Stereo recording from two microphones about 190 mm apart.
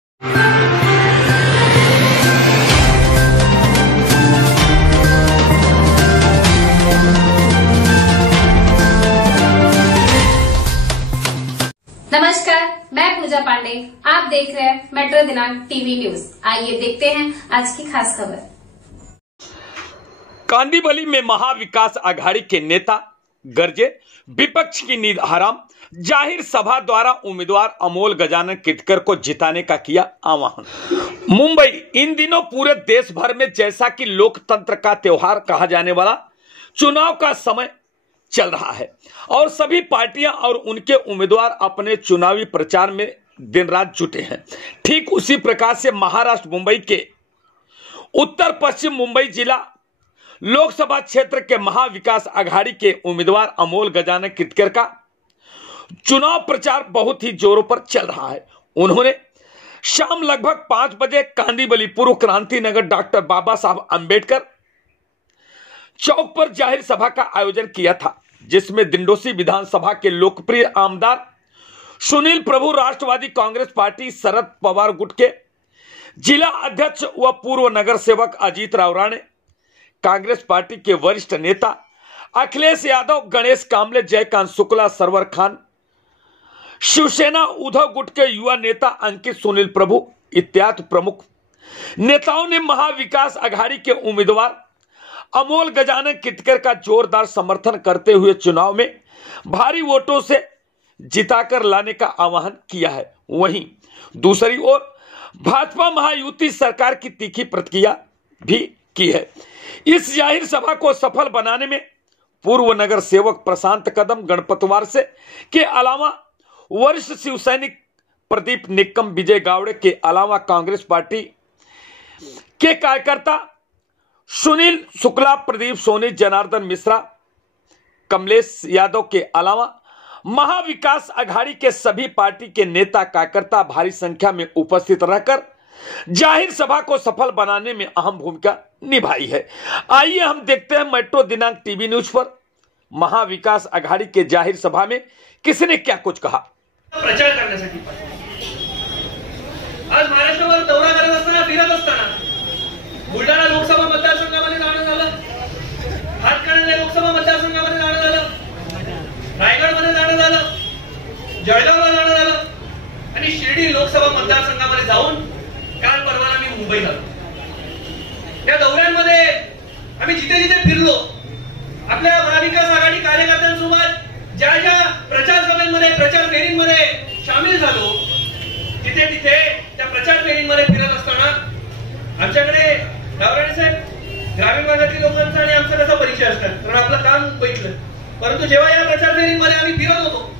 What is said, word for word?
नमस्कार, मैं पूजा पांडे। आप देख रहे हैं मेट्रो दिनांक टीवी न्यूज। आइए देखते हैं आज की खास खबर। कांदिवली में महाविकास आघाड़ी के नेता गरजे, विपक्ष की नींद हराम। जाहिर सभा द्वारा उम्मीदवार अमोल गजानन किटकर को जिताने का किया आह्वान। मुंबई इन दिनों पूरे देश भर में जैसा कि लोकतंत्र का त्योहार कहा जाने वाला चुनाव का समय चल रहा है और सभी पार्टियां और उनके उम्मीदवार अपने चुनावी प्रचार में दिन रात जुटे हैं। ठीक उसी प्रकार से महाराष्ट्र मुंबई के उत्तर पश्चिम मुंबई जिला लोकसभा क्षेत्र के महाविकास आघाड़ी के उम्मीदवार अमोल गजानन किटकर का चुनाव प्रचार बहुत ही जोरों पर चल रहा है। उन्होंने शाम लगभग पांच बजे कांदिवली पूर्व क्रांति नगर डॉक्टर बाबा साहब अंबेडकर चौक पर जाहिर सभा का आयोजन किया था, जिसमें दिंडोसी विधानसभा के लोकप्रिय आमदार सुनील प्रभु, राष्ट्रवादी कांग्रेस पार्टी शरद पवार गुट के जिला अध्यक्ष व पूर्व नगर सेवक अजीत राव राणे, कांग्रेस पार्टी के वरिष्ठ नेता अखिलेश यादव, गणेश कामले, जयकांत शुक्ला, सरवर खान, शिवसेना उद्धव गुट के युवा नेता अंकित सुनील प्रभु इत्यादि प्रमुख नेताओं ने महाविकास आघाड़ी के उम्मीदवार अमोल गजानन किटकर का जोरदार समर्थन करते हुए चुनाव में भारी वोटों से जिताकर लाने का आह्वान किया है। वहीं दूसरी ओर भाजपा महायुति सरकार की तीखी प्रतिक्रिया भी की है। इस जाहिर सभा को सफल बनाने में पूर्व नगर सेवक प्रशांत कदम गणपतवार से के अलावा वरिष्ठ शिव सैनिक प्रदीप निक्कम, विजय गावड़े के अलावा कांग्रेस पार्टी के कार्यकर्ता सुनील शुक्ला, प्रदीप सोनी, जनार्दन मिश्रा, कमलेश यादव के अलावा महाविकास आघाड़ी के सभी पार्टी के नेता कार्यकर्ता भारी संख्या में उपस्थित रहकर जाहिर सभा को सफल बनाने में अहम भूमिका निभाई है। आइए हम देखते हैं मेट्रो दिनांक टीवी न्यूज पर महाविकास आघाड़ी के जाहिर सभा में किसने क्या कुछ कहा। प्रचार करण्यासाठी आज महाराष्ट्रावर दौरा करत असताना फिरत असताना बुलढाणा लोकसभा मतदारसंघामध्ये जाणं झालं, हातकणंगले लोकसभा मतदारसंघामध्ये जाणं झालं, रायगडमध्ये जाणं झालं, जळगावला जाणं झालं आणि शिर्डी लोकसभा मतदारसंघामध्ये जाऊन काल परवाला मी मुंबईत आलो। या दौऱ्यांमध्ये आम्ही जिथे जिथे फिरलो, आपल्या महाविकास आघाडी कार्यकर्त्यांसोबत ज्या ज्या प्रचार सभांमध्ये, प्रचार फेरींमध्ये सामील झालो, तिथे तिथे त्या प्रचार फेरींमध्ये फिरत असताना आमच्याकडे गावराणे साहेब ग्रामीण भागातील लोकांचा आणि आमचा कसा परिचय असतात, कारण आपलं काम मुंबईतलं, परंतु जेव्हा या प्रचार फेरीमध्ये आम्ही फिरत होतो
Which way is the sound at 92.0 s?
25° right (ahead or behind).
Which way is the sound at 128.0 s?
25° right (ahead or behind).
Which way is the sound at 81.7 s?
25° right (ahead or behind).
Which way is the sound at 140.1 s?
25° right (ahead or behind).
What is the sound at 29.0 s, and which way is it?
Speech, 30° right (ahead or behind).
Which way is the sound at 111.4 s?
25° right (ahead or behind).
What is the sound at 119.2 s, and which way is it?
Speech, 25° right (ahead or behind).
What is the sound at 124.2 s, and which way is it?
Speech, 20° right (ahead or behind).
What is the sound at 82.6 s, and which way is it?
Speech, 25° right (ahead or behind).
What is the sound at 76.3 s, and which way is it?
Speech, 25° right (ahead or behind).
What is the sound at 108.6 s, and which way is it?
Speech, 25° right (ahead or behind).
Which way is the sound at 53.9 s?
30° right (ahead or behind).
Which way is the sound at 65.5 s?
25° right (ahead or behind).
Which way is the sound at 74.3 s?
30° right (ahead or behind).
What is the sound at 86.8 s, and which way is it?
Speech, 25° right (ahead or behind).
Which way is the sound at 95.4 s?
25° right (ahead or behind).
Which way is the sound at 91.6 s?
25° right (ahead or behind).